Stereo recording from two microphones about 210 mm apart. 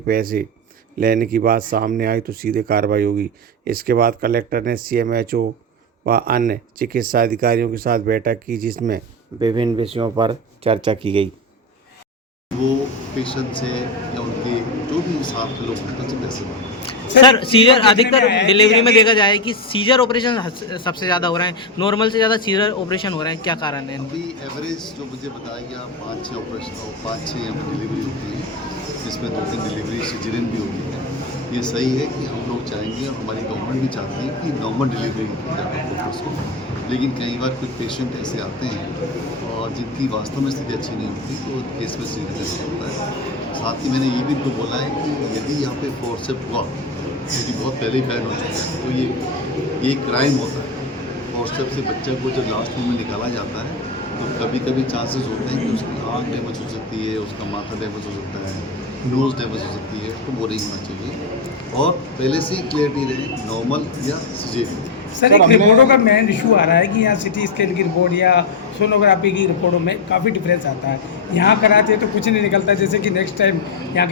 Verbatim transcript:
पैसे लेने की बात सामने आई तो सीधे कार्रवाई होगी। इसके बाद कलेक्टर ने सी एम एच ओ व अन्य चिकित्सा अधिकारियों के साथ बैठक की, जिसमें विभिन्न विषयों पर चर्चा की गई। वो पेशेंट से या उनके जो भी साथ लोग उनसे पैसे सर, सीजर अधिकतर डिलीवरी में देखा जाए कि सीजर ऑपरेशन सबसे ज़्यादा हो रहे हैं, नॉर्मल से ज़्यादा सीजर ऑपरेशन हो रहे हैं, क्या कारण है? अभी एवरेज जो मुझे बताया गया पाँच छः ऑपरेशन और पाँच छः यहाँ पर डिलीवरी होती है, जिसमें दो तीन डिलीवरी सिजेरियन भी होती है। ये सही है कि हम लोग चाहेंगे और हमारी गवर्नमेंट भी चाहती है कि नॉर्मल डिलीवरी ज़्यादा फोकस हो, लेकिन कई बार कुछ पेशेंट ऐसे आते हैं और जिनकी वास्तव में स्थिति अच्छी नहीं होती तो केस में सीरियस होता है। साथ ही मैंने ये भी तो बोला है कि यदि यहाँ पे फोर्सेप हुआ, क्योंकि बहुत पहले ही बैन हो चुका है, तो ये ये क्राइम होता है। फोर्सेप से बच्चे को जब लास्ट में निकाला जाता है तो कभी कभी चांसेस होते हैं कि उसकी आँख डैमेज हो सकती है, उसका माथा डैमेज हो सकता है, नोज़ डैमेज हो सकती है, तो वो नहीं होना चाहिए और पहले से ही क्लियरिटी रहे नॉर्मल या सिजेरियन। सर, एक रिपोर्टों का मेन इशू आ रहा है कि यहाँ सिटी स्कैन की रिपोर्ट या सोनोग्राफी की रिपोर्टों में काफ़ी डिफरेंस आता है। यहाँ कराते हैं तो कुछ नहीं निकलता, जैसे कि नेक्स्ट टाइम यहाँ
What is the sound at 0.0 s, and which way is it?
Speech, 45° right (ahead or behind).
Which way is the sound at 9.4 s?
20° right (ahead or behind).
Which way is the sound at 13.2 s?
25° left (ahead or behind).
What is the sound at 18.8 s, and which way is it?
A man's voice, 25° left (ahead or behind).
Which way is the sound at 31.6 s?
5° left (ahead or behind).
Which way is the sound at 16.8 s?
25° left (ahead or behind).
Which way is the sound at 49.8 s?
25° left (ahead or behind).